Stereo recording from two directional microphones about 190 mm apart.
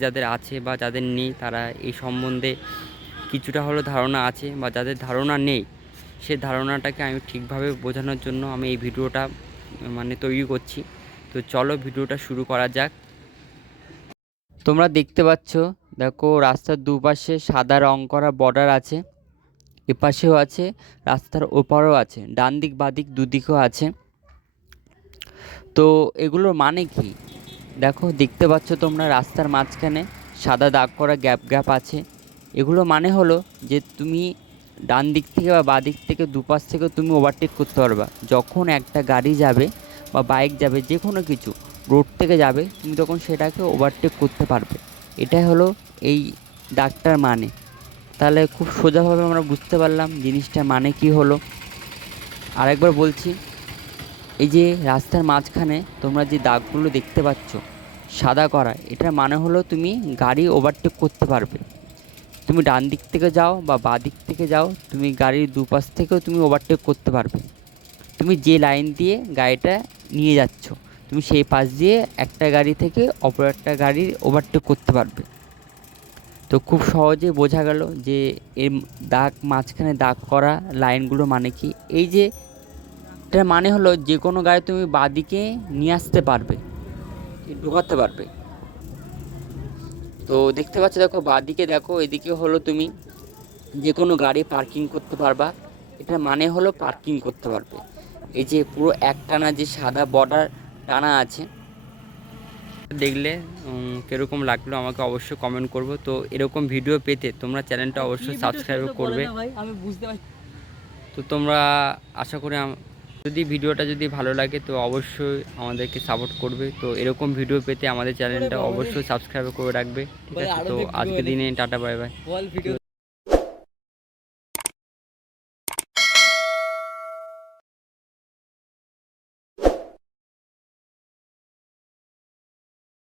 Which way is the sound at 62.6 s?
60° right (ahead or behind).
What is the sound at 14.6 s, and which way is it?
Speech, 55° right (ahead or behind).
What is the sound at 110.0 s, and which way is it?
Speech, 60° left (ahead or behind).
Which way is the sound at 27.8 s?
55° right (ahead or behind).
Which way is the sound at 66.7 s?
60° right (ahead or behind).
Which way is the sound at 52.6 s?
60° right (ahead or behind).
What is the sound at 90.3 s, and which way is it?
Speech, 45° right (ahead or behind).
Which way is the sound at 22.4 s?
55° right (ahead or behind).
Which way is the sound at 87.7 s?
50° right (ahead or behind).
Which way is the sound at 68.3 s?
60° right (ahead or behind).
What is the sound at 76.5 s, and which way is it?
Speech, 50° right (ahead or behind).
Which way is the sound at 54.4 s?
55° right (ahead or behind).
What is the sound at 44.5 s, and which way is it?
Speech, 55° right (ahead or behind).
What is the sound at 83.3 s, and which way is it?
Speech, 50° right (ahead or behind).